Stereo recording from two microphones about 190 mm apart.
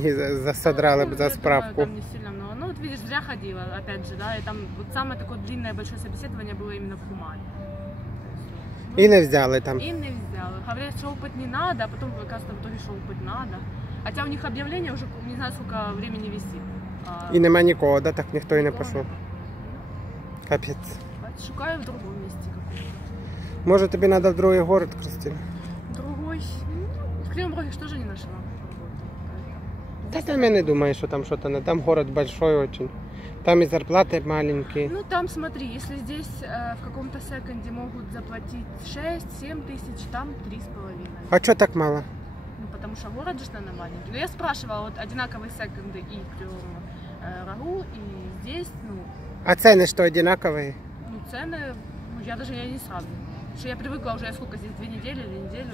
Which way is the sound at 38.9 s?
5° left (ahead or behind).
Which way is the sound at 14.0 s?
10° left (ahead or behind).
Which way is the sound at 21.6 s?
10° left (ahead or behind).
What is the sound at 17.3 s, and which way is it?
Speech, 20° right (ahead or behind).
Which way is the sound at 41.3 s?
15° right (ahead or behind).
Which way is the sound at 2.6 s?
10° left (ahead or behind).